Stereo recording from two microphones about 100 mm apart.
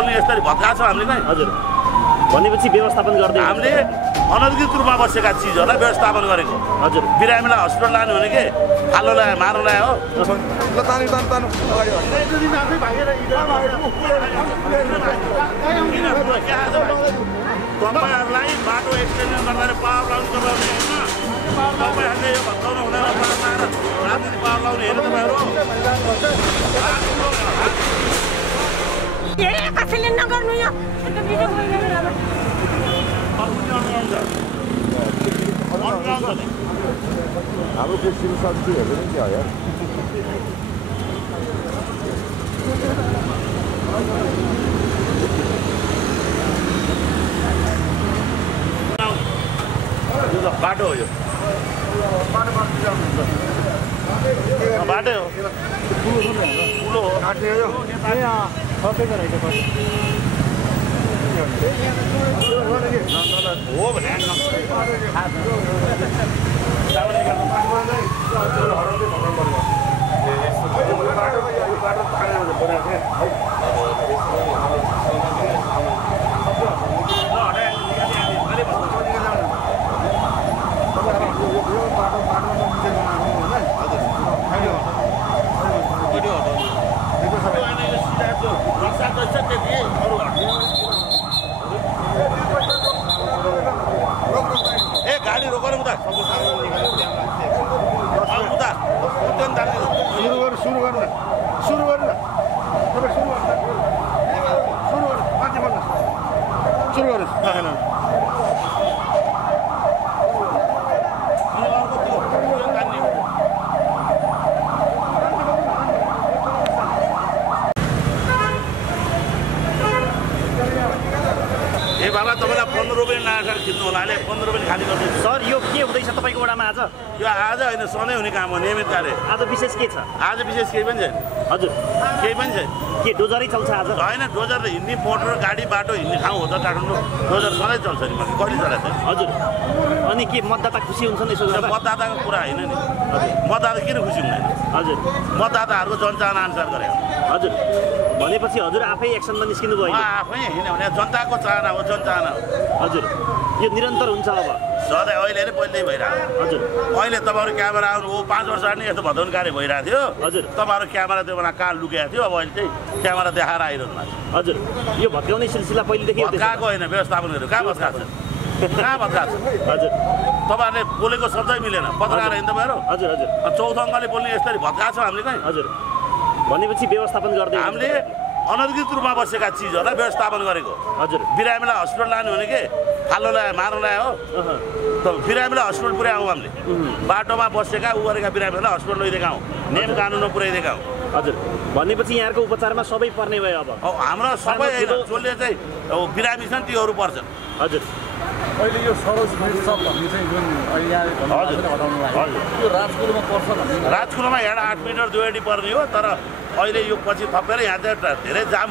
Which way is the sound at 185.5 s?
5° left (ahead or behind).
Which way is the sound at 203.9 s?
5° left (ahead or behind).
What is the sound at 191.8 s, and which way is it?
Speech, 55° right (ahead or behind).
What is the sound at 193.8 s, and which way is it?
A man's voice, 5° left (ahead or behind).